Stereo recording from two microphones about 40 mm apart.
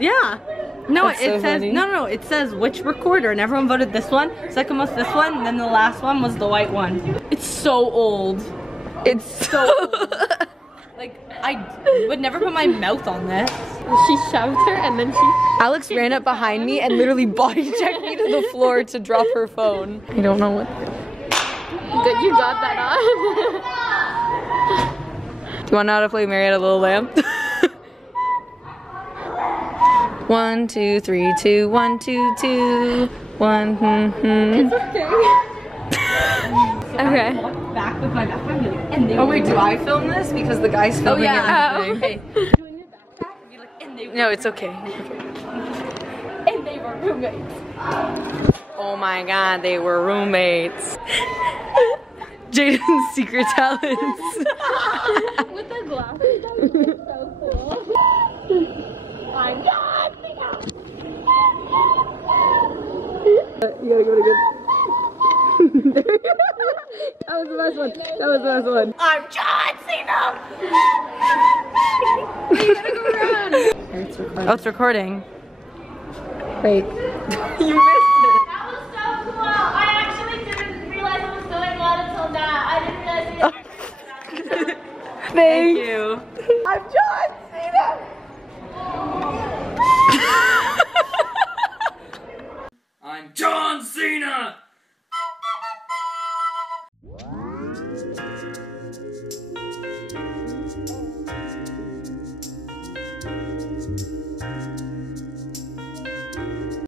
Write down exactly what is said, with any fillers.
Yeah. No, That's it so says funny. no, no, it says which recorder, and everyone voted this one. Second was this one, and then the last one was the white one. It's so old. It's so old. Like, I would never put my mouth on this. She shoved her, and then she... Alex ran up behind me and literally body checked me to the floor to drop her phone. I don't know what... Good, you got that on. Do you want to know how to play Marietta Little Lamb? One, two, three, two, one, two, two, one, hmm, hmm. It's okay. Okay. Back with my backpack, and they oh wait, do I film this? Because the guy's filming oh, yeah. it. Oh, okay. Doing your backpack, and be like, and they no, it's okay. okay. And they were roommates. Oh my god, they were roommates. Jaden's secret talents. With the glasses, that was so cool. My god! You gotta go to good. That was the best one. That was the best one. I'm John Cena. You gotta go run. It's recording. Oh, it's recording. Wait. You missed it. That was so cool. I actually didn't realize it was going on until now. I didn't realize it. Thank, Thank you. I'm John Cena. I'm John Cena!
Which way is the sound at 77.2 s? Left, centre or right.
Right.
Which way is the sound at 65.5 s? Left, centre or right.
Right.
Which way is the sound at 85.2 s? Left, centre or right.
Centre.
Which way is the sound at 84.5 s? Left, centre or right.
Centre.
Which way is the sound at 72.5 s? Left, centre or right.
Centre.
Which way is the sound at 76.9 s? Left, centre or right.
Centre.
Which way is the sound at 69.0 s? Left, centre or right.
Centre.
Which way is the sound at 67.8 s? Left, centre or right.
Right.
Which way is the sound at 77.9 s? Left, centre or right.
Centre.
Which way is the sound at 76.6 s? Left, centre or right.
Left.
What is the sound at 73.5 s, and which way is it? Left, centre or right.
A woman's voice, centre.